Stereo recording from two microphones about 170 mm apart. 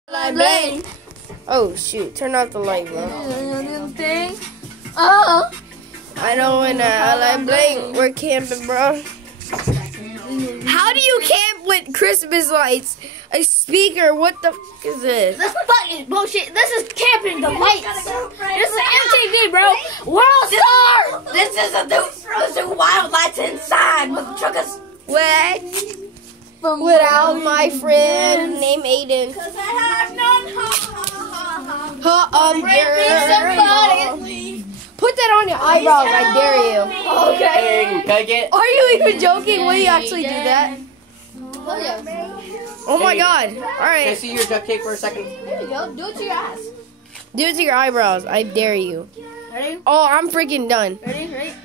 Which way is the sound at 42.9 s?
25° right (ahead or behind).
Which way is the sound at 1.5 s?
25° right (ahead or behind).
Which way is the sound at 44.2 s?
50° left (ahead or behind).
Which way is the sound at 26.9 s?
15° right (ahead or behind).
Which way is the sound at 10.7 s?
25° right (ahead or behind).